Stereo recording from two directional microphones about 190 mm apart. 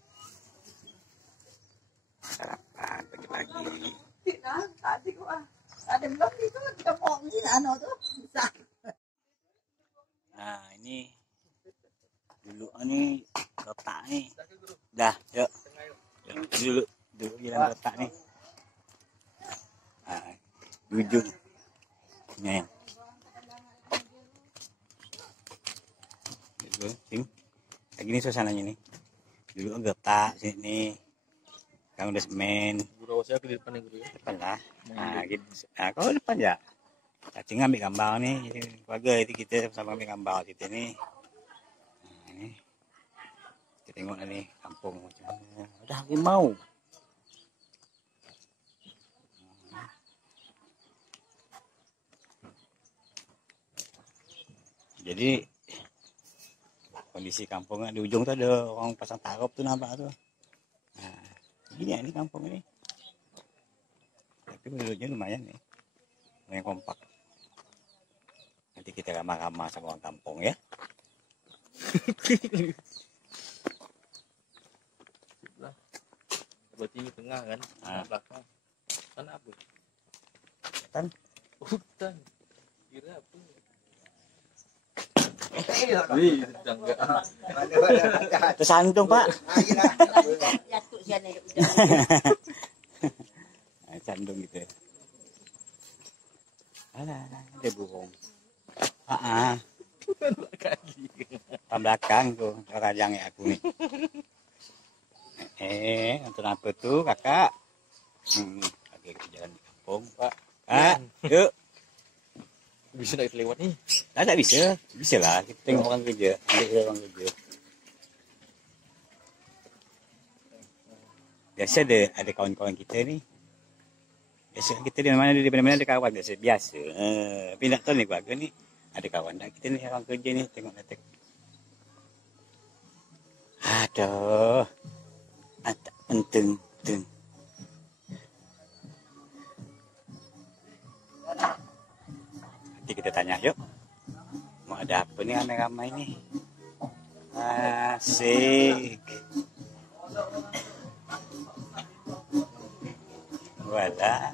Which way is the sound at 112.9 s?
10° left (ahead or behind).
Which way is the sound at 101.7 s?
10° left (ahead or behind).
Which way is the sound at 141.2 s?
10° left (ahead or behind).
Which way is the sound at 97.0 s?
15° left (ahead or behind).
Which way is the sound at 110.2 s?
Centre (ahead or behind).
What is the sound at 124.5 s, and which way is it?
Speech, 10° left (ahead or behind).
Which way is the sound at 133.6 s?
10° left (ahead or behind).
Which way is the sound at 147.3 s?
10° left (ahead or behind).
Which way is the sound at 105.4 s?
10° left (ahead or behind).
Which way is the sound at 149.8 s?
10° left (ahead or behind).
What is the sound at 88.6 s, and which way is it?
Speech, 20° left (ahead or behind).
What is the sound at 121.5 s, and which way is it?
Speech, 5° left (ahead or behind).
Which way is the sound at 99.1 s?
10° left (ahead or behind).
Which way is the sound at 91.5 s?
10° left (ahead or behind).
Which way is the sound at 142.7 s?
10° left (ahead or behind).